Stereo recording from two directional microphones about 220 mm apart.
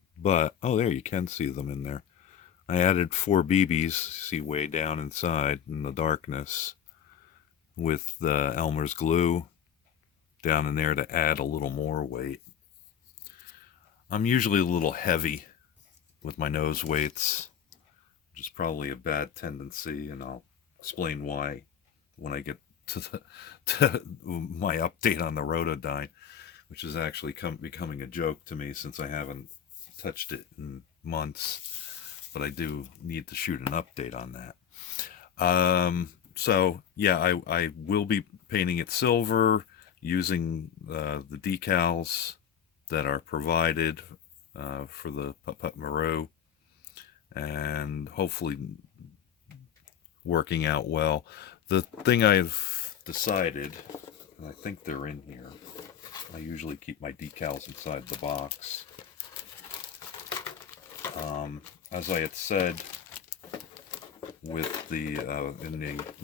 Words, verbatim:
But, oh, there, you can see them in there. I added four B Bs, see way down inside in the darkness, with the Elmer's glue down in there to add a little more weight. I'm usually a little heavy with my nose weights, which is probably a bad tendency, and I'll explain why when I get to, the, to my update on the Rotodyne, which is actually come, becoming a joke to me since I haven't touched it in months, but I do need to shoot an update on that. Um, so yeah, I, I will be painting it silver using uh, the decals that are provided uh, for the Putt-Putt Maru, and hopefully working out well. The thing I've decided, and I think they're in here, I usually keep my decals inside the box. Um, as I had said with the uh, in the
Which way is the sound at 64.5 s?
40° left (ahead or behind).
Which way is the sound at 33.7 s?
35° left (ahead or behind).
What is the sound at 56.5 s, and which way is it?
Speech, 35° left (ahead or behind).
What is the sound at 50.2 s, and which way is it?
Speech, 50° left (ahead or behind).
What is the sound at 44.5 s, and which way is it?
Speech, 45° left (ahead or behind).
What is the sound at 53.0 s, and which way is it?
Speech, 35° left (ahead or behind).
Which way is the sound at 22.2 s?
40° left (ahead or behind).